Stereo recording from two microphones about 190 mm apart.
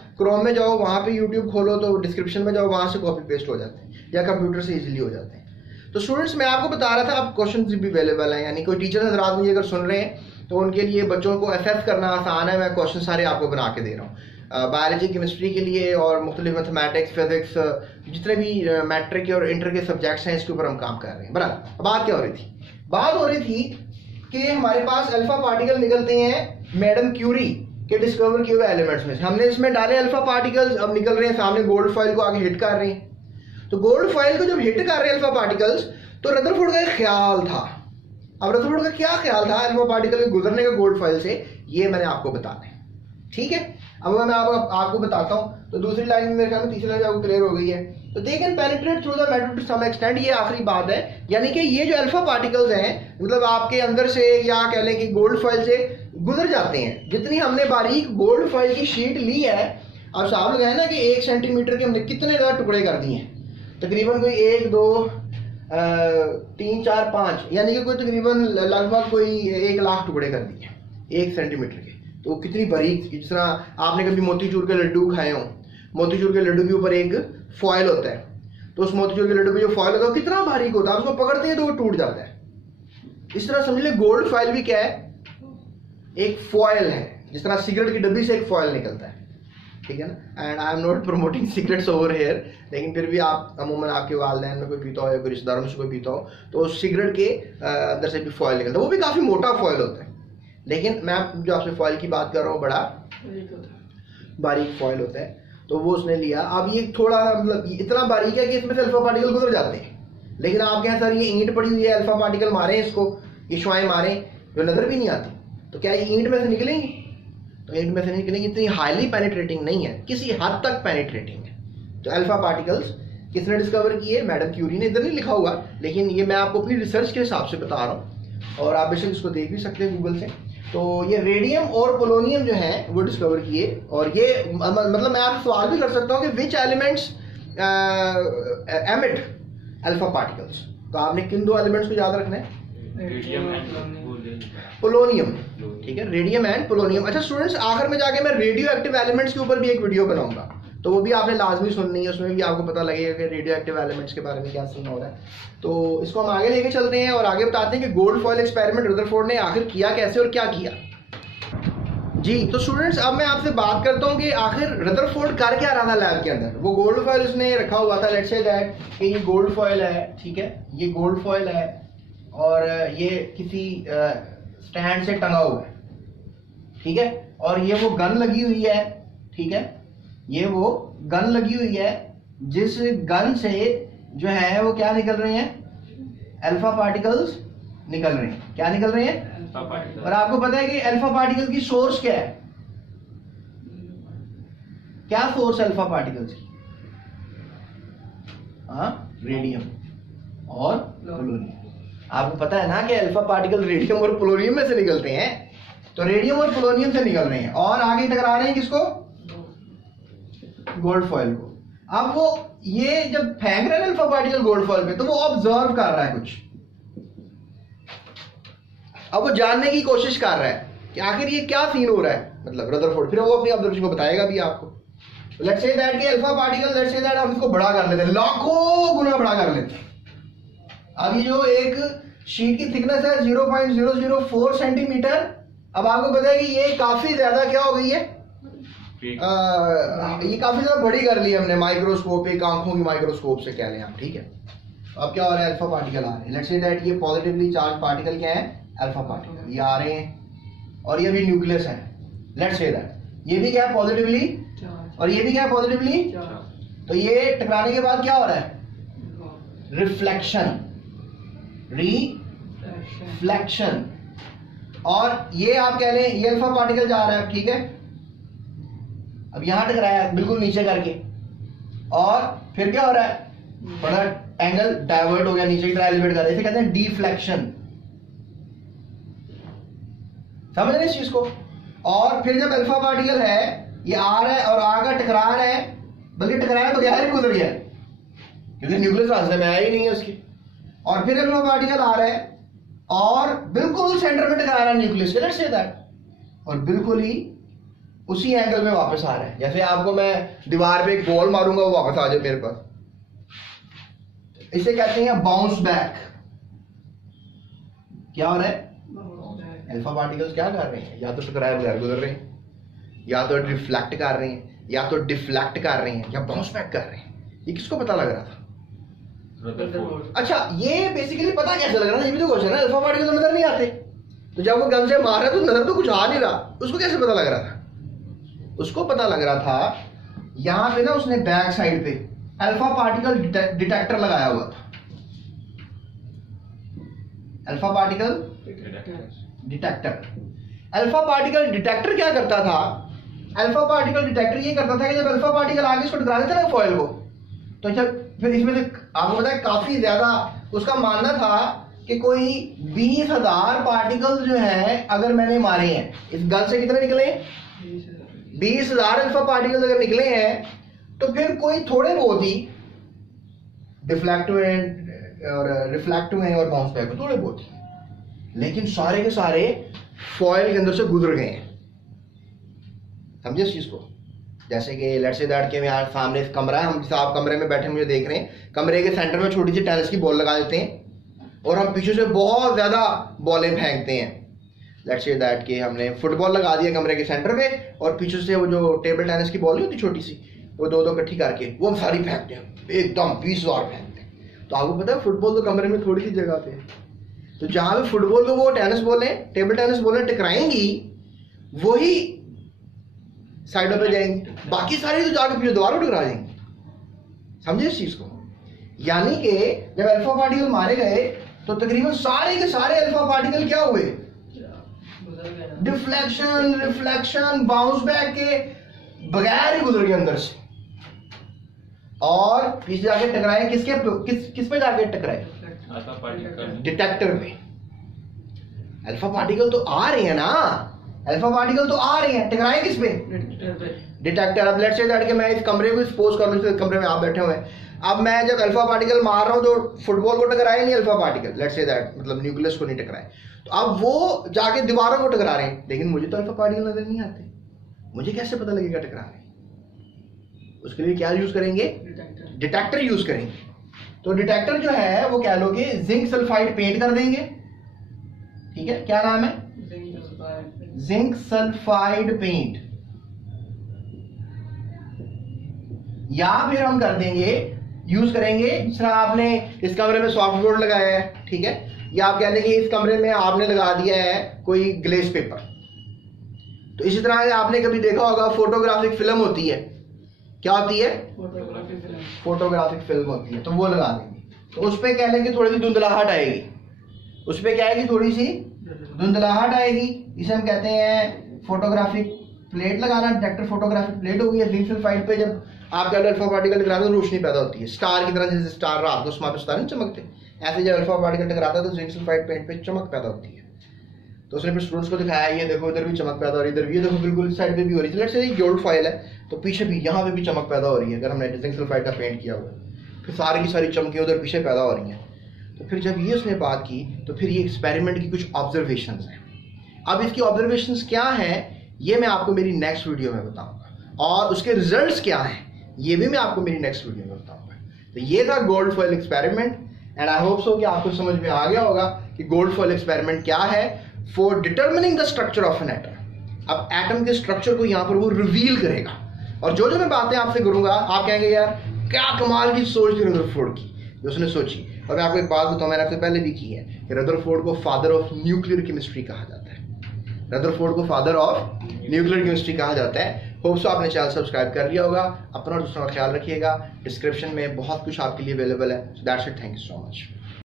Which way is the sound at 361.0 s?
15° right (ahead or behind).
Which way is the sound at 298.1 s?
25° right (ahead or behind).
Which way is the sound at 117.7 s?
Centre (ahead or behind).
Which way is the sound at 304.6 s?
20° right (ahead or behind).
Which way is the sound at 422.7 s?
5° right (ahead or behind).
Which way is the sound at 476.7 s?
5° left (ahead or behind).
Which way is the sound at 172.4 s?
5° right (ahead or behind).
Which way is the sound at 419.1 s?
15° right (ahead or behind).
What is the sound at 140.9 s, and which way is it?
A man's voice, 10° left (ahead or behind).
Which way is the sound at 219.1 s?
10° right (ahead or behind).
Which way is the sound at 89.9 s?
Centre (ahead or behind).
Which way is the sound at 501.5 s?
20° right (ahead or behind).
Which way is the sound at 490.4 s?
5° right (ahead or behind).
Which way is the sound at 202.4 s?
10° right (ahead or behind).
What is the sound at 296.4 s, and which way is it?
Speech, 20° right (ahead or behind).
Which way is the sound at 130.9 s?
20° left (ahead or behind).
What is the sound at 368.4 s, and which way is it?
Speech, 15° right (ahead or behind).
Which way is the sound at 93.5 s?
10° left (ahead or behind).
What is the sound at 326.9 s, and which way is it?
A man's voice, centre (ahead or behind).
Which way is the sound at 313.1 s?
5° right (ahead or behind).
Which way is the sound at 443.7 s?
Centre (ahead or behind).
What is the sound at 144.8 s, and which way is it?
A man's voice, 10° left (ahead or behind).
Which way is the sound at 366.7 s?
25° right (ahead or behind).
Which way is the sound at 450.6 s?
10° left (ahead or behind).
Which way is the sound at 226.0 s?
20° right (ahead or behind).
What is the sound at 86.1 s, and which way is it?
A man's voice, 10° left (ahead or behind).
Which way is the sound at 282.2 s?
25° right (ahead or behind).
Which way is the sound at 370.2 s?
5° right (ahead or behind).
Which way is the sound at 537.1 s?
Centre (ahead or behind).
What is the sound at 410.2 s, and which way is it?
A woman's voice, 10° right (ahead or behind).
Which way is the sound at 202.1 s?
Centre (ahead or behind).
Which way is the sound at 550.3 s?
5° right (ahead or behind).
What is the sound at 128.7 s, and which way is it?
A man's voice, 15° left (ahead or behind).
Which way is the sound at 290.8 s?
25° right (ahead or behind).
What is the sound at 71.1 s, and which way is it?
A man's voice, 5° left (ahead or behind).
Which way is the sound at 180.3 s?
Centre (ahead or behind).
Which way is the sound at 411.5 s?
20° right (ahead or behind).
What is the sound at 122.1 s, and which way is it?
A man's voice, 5° left (ahead or behind).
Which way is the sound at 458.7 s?
5° right (ahead or behind).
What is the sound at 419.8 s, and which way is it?
A man's voice, 30° right (ahead or behind).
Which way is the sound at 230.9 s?
30° right (ahead or behind).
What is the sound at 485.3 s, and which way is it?
A man's voice, 5° right (ahead or behind).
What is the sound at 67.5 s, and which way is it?
A woman's voice, 15° left (ahead or behind).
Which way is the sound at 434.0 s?
10° right (ahead or behind).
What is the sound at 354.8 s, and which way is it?
Speech, 15° right (ahead or behind).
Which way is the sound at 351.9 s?
15° right (ahead or behind).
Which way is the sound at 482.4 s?
Centre (ahead or behind).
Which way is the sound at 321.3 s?
25° right (ahead or behind).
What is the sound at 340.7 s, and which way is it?
A man's voice, 5° right (ahead or behind).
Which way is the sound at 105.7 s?
15° left (ahead or behind).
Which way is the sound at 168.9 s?
5° right (ahead or behind).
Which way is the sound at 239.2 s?
30° right (ahead or behind).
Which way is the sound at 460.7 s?
5° right (ahead or behind).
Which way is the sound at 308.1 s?
25° right (ahead or behind).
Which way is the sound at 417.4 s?
10° right (ahead or behind).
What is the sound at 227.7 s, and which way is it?
Speech, 5° right (ahead or behind).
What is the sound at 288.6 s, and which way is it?
A man's voice, 25° right (ahead or behind).